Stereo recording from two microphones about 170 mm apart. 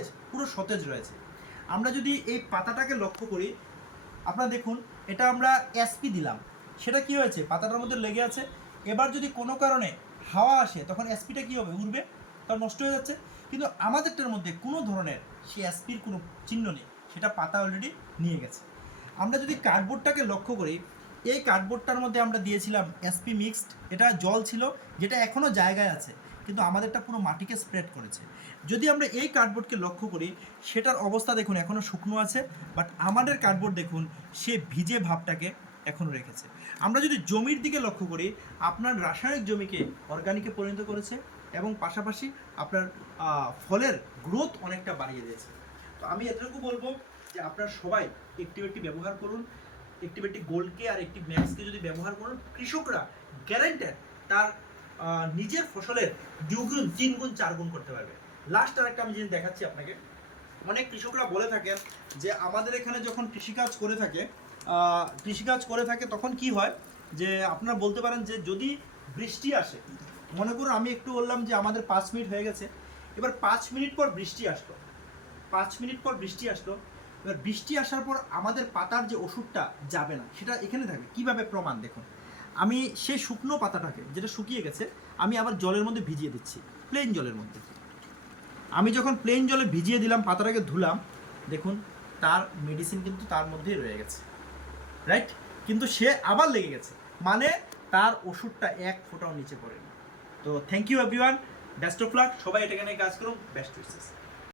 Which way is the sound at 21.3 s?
25° right (ahead or behind).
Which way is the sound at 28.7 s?
35° right (ahead or behind).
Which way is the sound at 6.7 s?
30° right (ahead or behind).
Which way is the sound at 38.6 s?
20° right (ahead or behind).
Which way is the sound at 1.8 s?
25° right (ahead or behind).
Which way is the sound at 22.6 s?
50° right (ahead or behind).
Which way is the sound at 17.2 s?
30° right (ahead or behind).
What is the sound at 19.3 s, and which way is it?
Speech, 45° right (ahead or behind).